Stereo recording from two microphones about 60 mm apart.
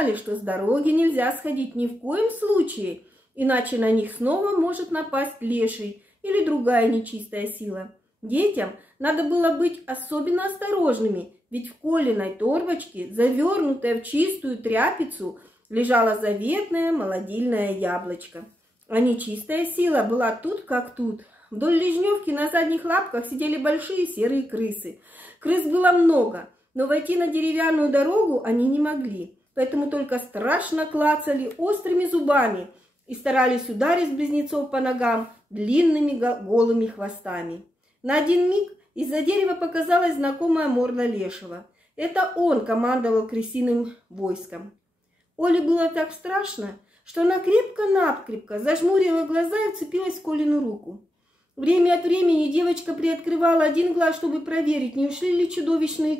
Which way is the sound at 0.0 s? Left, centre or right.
Right.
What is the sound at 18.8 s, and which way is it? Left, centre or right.
A woman's voice, right.